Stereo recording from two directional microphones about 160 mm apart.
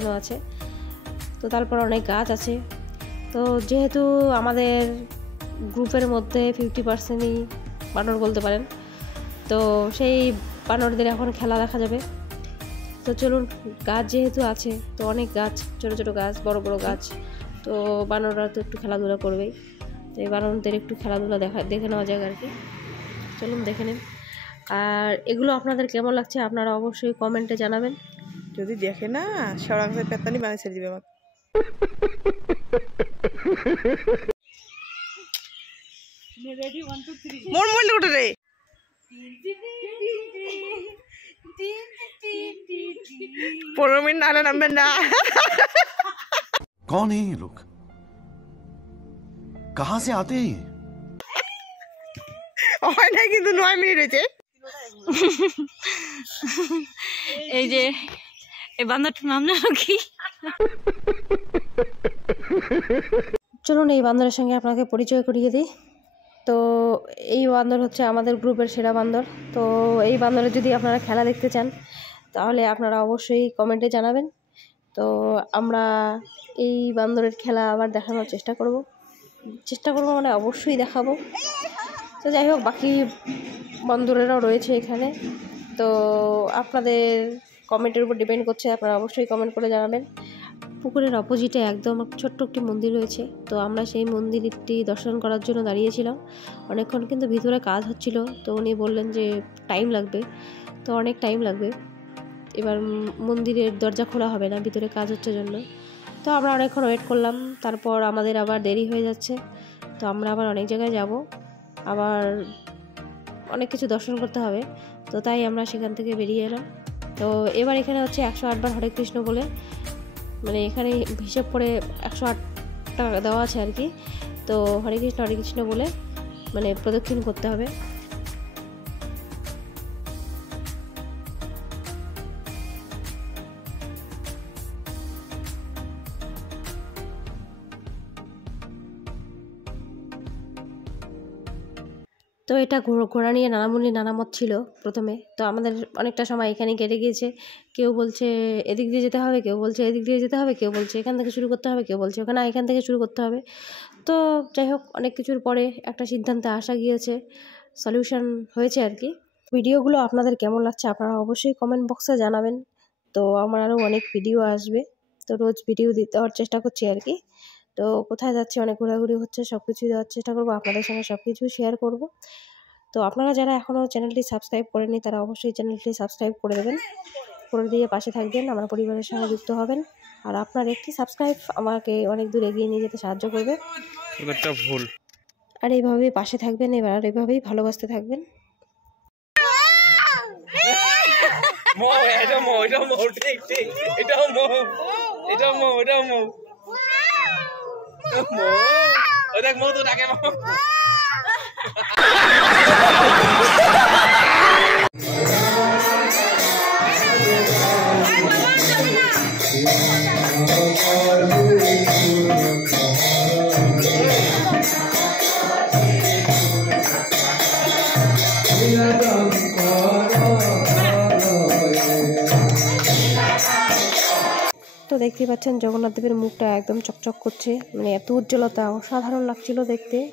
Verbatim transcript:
আছে। তো তারপর অনেক গাছ আছে। তো যেহেতু আমাদের গ্রুপের মধ্যে ফিফটি পার্সেন্টই বানর বলতে পারেন, তো সেই বানরদের এখন খেলা দেখা যাবে। তো চলুন, গাছ যেহেতু আছে তো অনেক গাছ, ছোটো ছোটো গাছ, বড় বড় গাছ, তো বানররা তো একটু খেলাধুলা করবেই। তো এই বানরদের একটু খেলাধুলা দেখা দেখে নেওয়া যাক আর কি। চলুন দেখে নিন। আর এগুলো আপনাদের কেমন লাগছে আপনারা অবশ্যই কমেন্টে জানাবেন। যদি দেখে না শেওড়া গাছের পেতানি বানিয়ে ছেড়ে দিবে আমাকে। রেডি ওয়ান টু থ্রি মোর মোবাইল উঠে রে। পনেরো মিনিট নালে নামবেন না। कौन है ये लोग, कहाँ से आते हैं? হয় না কিন্তু নয় মিনিট হয়েছে। এই যে এই বান্দরটার নাম জানো কি? চলুন এই বান্দরের সঙ্গে আপনাকে পরিচয় করিয়ে দিই। তো এই বান্দর হচ্ছে আমাদের গ্রুপের সেরা বান্দর। তো এই বান্দরের যদি আপনারা খেলা দেখতে চান তাহলে আপনারা অবশ্যই কমেন্টে জানাবেন। তো আমরা এই বান্দরের খেলা আবার দেখানোর চেষ্টা করব চেষ্টা করব মানে অবশ্যই দেখাবো। তো যাই হোক, বাকি বান্দরেরাও রয়েছে এখানে। তো আপনাদের কমেন্টের উপর ডিপেন্ড করছে, আপনারা অবশ্যই কমেন্ট করে জানাবেন। পুকুরের অপোজিটে একদম ছোট্ট একটি মন্দির রয়েছে। তো আমরা সেই মন্দিরটি দর্শন করার জন্য দাঁড়িয়েছিলাম অনেকক্ষণ, কিন্তু ভিতরে কাজ হচ্ছিল। তো উনি বললেন যে টাইম লাগবে, তো অনেক টাইম লাগবে, এবার মন্দিরের দরজা খোলা হবে না, ভিতরে কাজ হচ্ছে জন্য। তো আমরা অনেকক্ষণ ওয়েট করলাম, তারপর আমাদের আবার দেরি হয়ে যাচ্ছে। তো আমরা আবার অনেক জায়গায় যাব, আবার অনেক কিছু দর্শন করতে হবে। তো তাই আমরা সেখান থেকে বেরিয়ে এলাম। তো এবার এখানে হচ্ছে একশো আটবার হরে কৃষ্ণ বলে, মানে এখানে হিসেব করে একশো আট টাকা দেওয়া আছে আর কি। তো হরে কৃষ্ণ হরে কৃষ্ণ বলে মানে প্রদক্ষিণ করতে হবে। তো এটা ঘোড়া নিয়ে নানামুনি নানা মত ছিল প্রথমে। তো আমাদের অনেকটা সময় এখানে কেটে গিয়েছে। কেউ বলছে এদিক দিয়ে যেতে হবে, কেউ বলছে এদিক দিয়ে যেতে হবে, কেউ বলছে এখান থেকে শুরু করতে হবে, কেউ বলছে ওখানে এখান থেকে শুরু করতে হবে। তো যাই হোক, অনেক কিছুর পরে একটা সিদ্ধান্তে আসা গিয়েছে, সলিউশন হয়েছে আর কি। ভিডিওগুলো আপনাদের কেমন লাগছে আপনারা অবশ্যই কমেন্ট বক্সে জানাবেন। তো আমার আরও অনেক ভিডিও আসবে, তো রোজ ভিডিও দিতে দেওয়ার চেষ্টা করছি আর কি। তো কোথায় যাচ্ছে, অনেক ঘোরাঘুরি হচ্ছে, সব কিছুই দেওয়ার চেষ্টা করবো, আপনাদের সঙ্গে সব কিছু শেয়ার করব। তো আপনারা যারা এখনও চ্যানেলটি সাবস্ক্রাইব করেননি তারা অবশ্যই চ্যানেলটি সাবস্ক্রাইব করে দেবেন, করে দিয়ে পাশে থাকবেন, আমার পরিবারের সঙ্গে যুক্ত হবেন। আর আপনার একটি সাবস্ক্রাইব আমাকে অনেক দূর এগিয়ে নিয়ে যেতে সাহায্য করবে। ভুল আর এইভাবেই পাশে থাকবেন, এবার আর এইভাবেই ভালোবাসতে থাকবেন। তো দেখতে পাচ্ছেন জগন্নাথ দেবের মুখটা একদম চকচক করছে, মানে এত উজ্জ্বলতা, অসাধারণ লাগছিল দেখতে।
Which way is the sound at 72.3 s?
30° left (ahead or behind).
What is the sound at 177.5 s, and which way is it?
Speech, 25° left (ahead or behind).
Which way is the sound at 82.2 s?
25° left (ahead or behind).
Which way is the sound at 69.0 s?
15° left (ahead or behind).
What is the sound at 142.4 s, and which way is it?
Speech, 30° left (ahead or behind).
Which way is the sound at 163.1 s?
30° left (ahead or behind).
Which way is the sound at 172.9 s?
30° left (ahead or behind).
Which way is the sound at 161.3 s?
30° left (ahead or behind).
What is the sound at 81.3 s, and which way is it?
A child's voice, 10° right (ahead or behind).